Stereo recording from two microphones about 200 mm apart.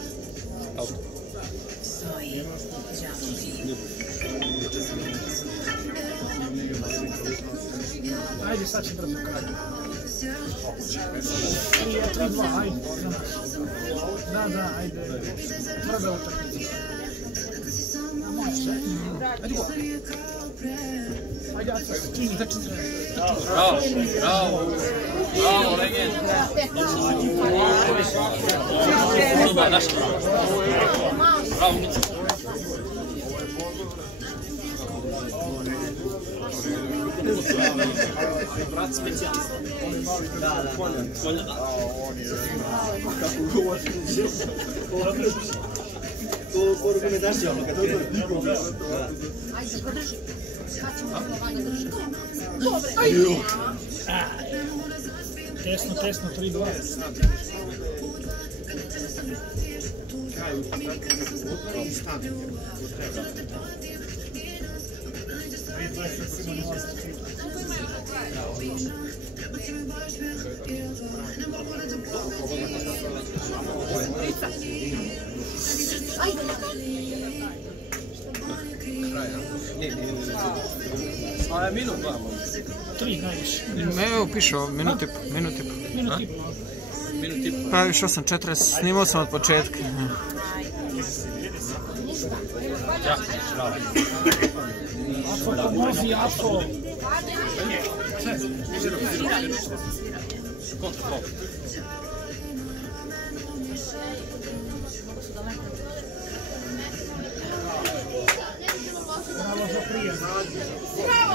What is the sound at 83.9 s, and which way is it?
Speech, 5° right (ahead or behind).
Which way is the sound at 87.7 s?
10° left (ahead or behind).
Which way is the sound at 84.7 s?
15° left (ahead or behind).